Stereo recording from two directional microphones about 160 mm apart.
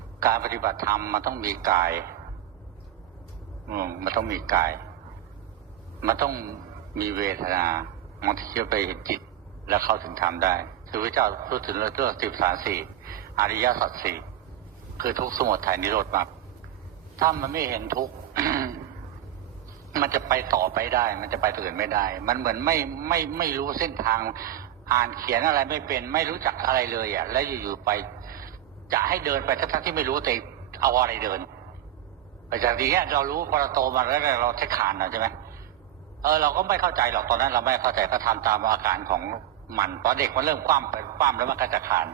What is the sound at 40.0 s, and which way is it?
Speech, 20° right (ahead or behind).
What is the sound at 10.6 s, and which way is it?
A man's voice, 65° right (ahead or behind).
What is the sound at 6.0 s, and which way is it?
A man's voice, 65° right (ahead or behind).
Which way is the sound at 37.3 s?
65° right (ahead or behind).